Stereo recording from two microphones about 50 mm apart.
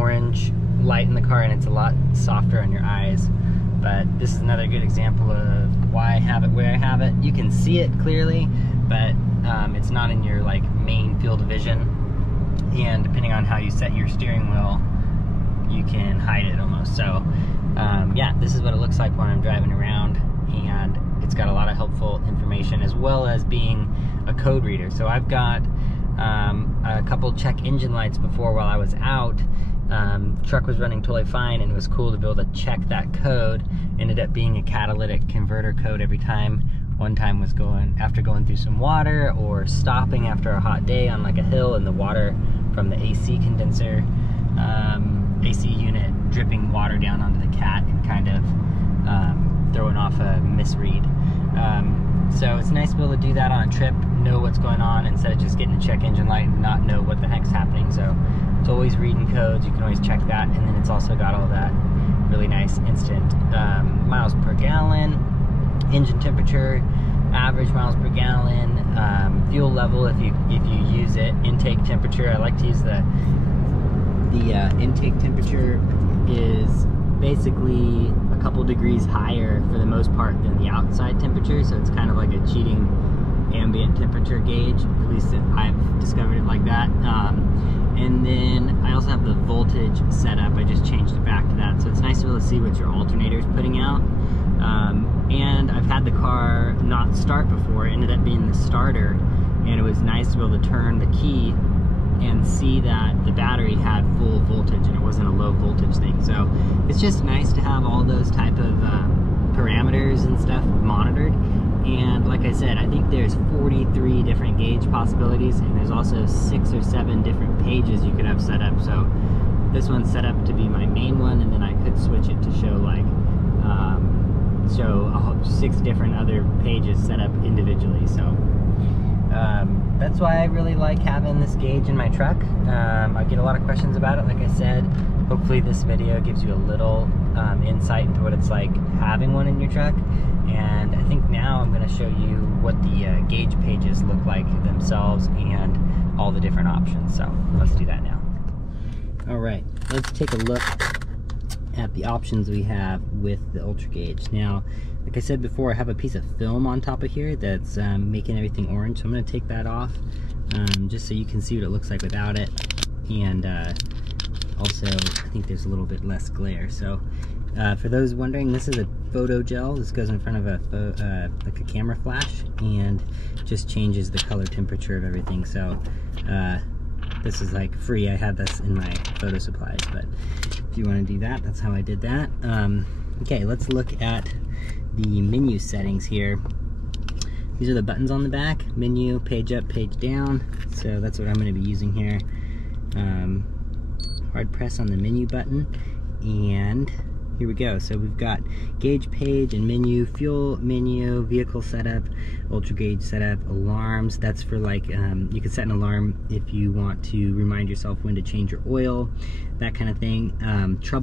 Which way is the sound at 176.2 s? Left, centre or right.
Centre.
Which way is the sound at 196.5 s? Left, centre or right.
Centre.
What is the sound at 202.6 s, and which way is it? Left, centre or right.
Speech, centre.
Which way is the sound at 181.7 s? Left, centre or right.
Right.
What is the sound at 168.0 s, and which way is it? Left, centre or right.
Speech, centre.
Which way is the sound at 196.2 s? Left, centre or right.
Centre.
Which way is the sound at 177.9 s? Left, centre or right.
Centre.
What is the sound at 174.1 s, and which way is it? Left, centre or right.
Speech, centre.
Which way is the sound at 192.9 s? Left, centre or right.
Centre.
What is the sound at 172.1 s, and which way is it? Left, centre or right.
Speech, centre.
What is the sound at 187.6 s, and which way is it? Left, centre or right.
Speech, centre.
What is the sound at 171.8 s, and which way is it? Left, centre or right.
Speech, right.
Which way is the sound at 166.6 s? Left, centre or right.
Centre.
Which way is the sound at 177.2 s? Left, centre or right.
Centre.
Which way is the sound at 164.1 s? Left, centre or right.
Centre.